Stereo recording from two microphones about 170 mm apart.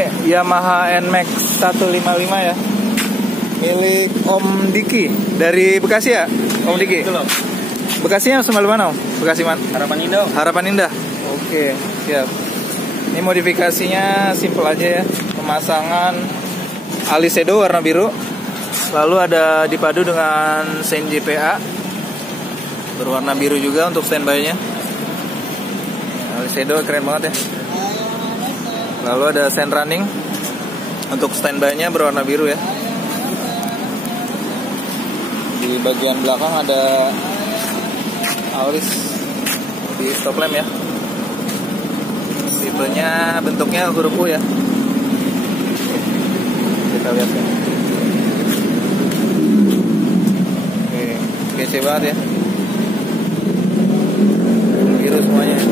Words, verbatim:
Yamaha N Max seratus lima puluh lima ya, milik Om Diki dari Bekasi ya, Om Diki. Betul. Bekasinya Sumber mana Om? Bekasi mana? Harapan Indah. Harapan Indah. Oke, siap. Ini modifikasinya simple aja ya, pemasangan Alisedo warna biru, lalu ada dipadu dengan sein J P A berwarna biru juga untuk standby-nya. Alisedo keren banget ya. Lalu ada sein running untuk standby-nya berwarna biru ya. Di bagian belakang ada alis di stop lamp ya. Tipenya bentuknya huruf U ya. Kita lihat ya. Oke, kece banget ya. Biru semuanya.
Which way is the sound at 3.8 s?
30° right (ahead or behind).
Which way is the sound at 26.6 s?
10° right (ahead or behind).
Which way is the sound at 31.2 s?
Centre (ahead or behind).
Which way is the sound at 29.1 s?
10° right (ahead or behind).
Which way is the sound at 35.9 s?
30° right (ahead or behind).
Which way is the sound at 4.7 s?
10° right (ahead or behind).